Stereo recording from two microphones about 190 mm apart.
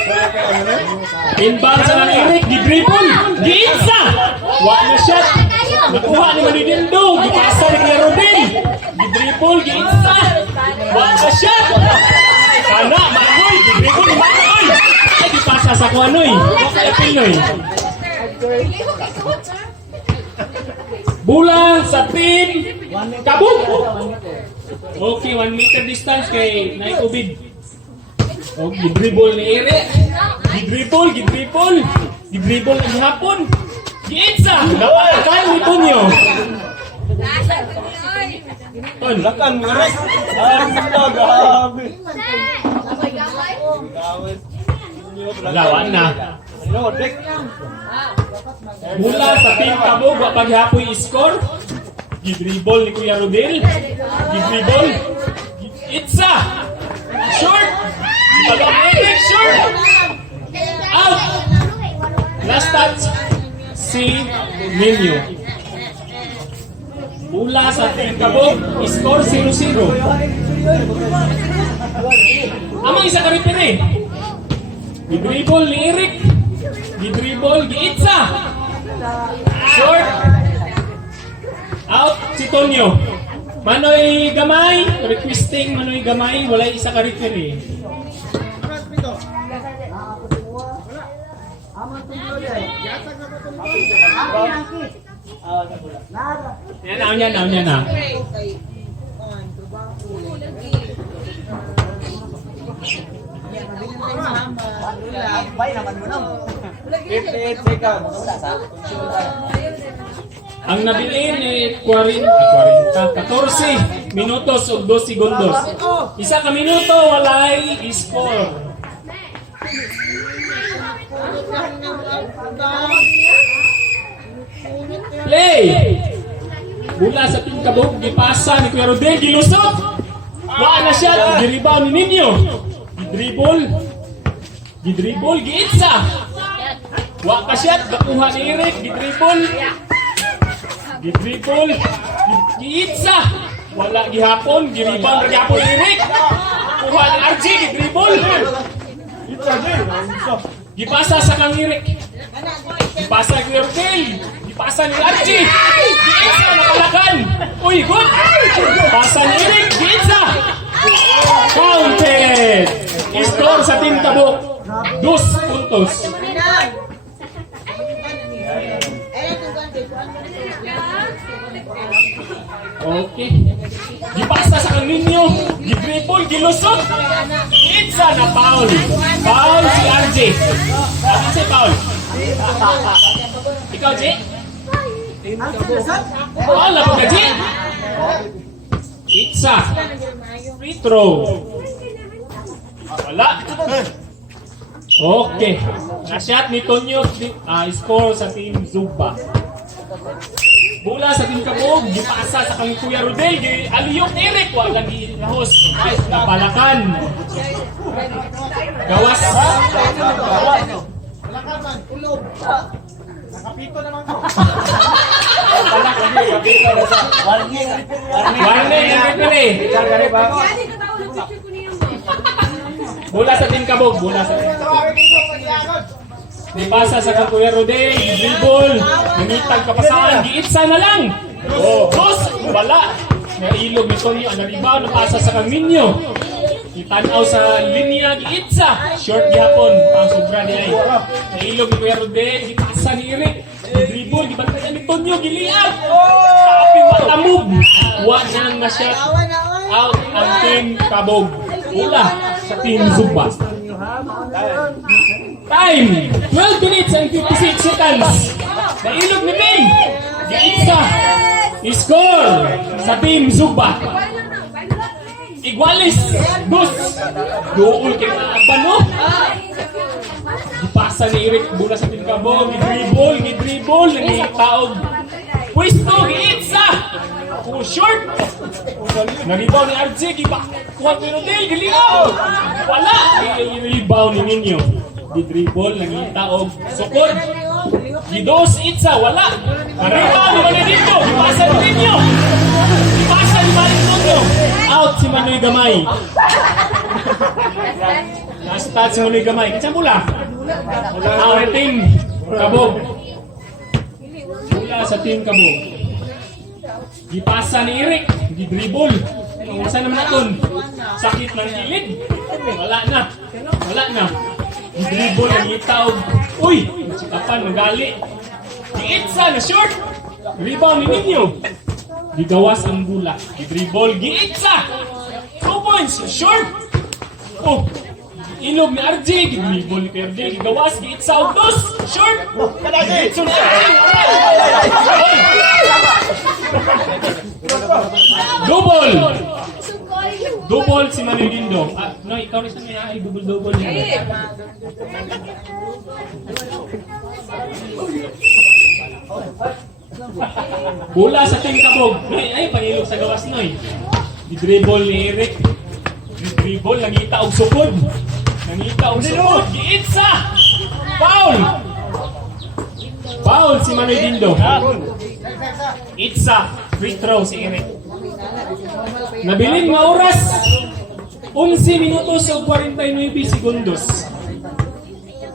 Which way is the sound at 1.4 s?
35° right (ahead or behind).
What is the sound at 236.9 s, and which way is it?
Speech, 40° right (ahead or behind).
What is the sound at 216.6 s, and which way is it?
A man's voice, 35° right (ahead or behind).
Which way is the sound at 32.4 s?
40° right (ahead or behind).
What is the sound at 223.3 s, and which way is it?
A man's voice, 35° right (ahead or behind).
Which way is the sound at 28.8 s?
40° right (ahead or behind).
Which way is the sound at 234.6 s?
35° right (ahead or behind).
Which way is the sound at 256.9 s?
35° right (ahead or behind).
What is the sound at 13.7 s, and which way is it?
Speech, 40° right (ahead or behind).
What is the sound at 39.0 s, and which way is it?
Speech, 35° right (ahead or behind).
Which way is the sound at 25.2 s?
35° right (ahead or behind).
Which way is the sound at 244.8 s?
40° right (ahead or behind).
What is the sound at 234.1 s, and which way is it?
A man's voice, 45° right (ahead or behind).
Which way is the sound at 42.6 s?
40° right (ahead or behind).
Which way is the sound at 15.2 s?
40° right (ahead or behind).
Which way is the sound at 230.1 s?
30° right (ahead or behind).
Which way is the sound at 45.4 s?
35° right (ahead or behind).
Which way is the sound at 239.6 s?
55° right (ahead or behind).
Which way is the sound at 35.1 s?
40° right (ahead or behind).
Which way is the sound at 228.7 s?
55° right (ahead or behind).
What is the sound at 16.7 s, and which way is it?
Speech, 40° right (ahead or behind).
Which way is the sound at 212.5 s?
20° right (ahead or behind).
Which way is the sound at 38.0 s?
55° right (ahead or behind).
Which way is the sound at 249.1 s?
60° right (ahead or behind).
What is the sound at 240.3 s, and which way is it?
Speech, 40° right (ahead or behind).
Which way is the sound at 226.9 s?
35° right (ahead or behind).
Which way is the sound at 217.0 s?
15° right (ahead or behind).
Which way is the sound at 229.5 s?
40° right (ahead or behind).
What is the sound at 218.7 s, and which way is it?
A man's voice, 40° right (ahead or behind).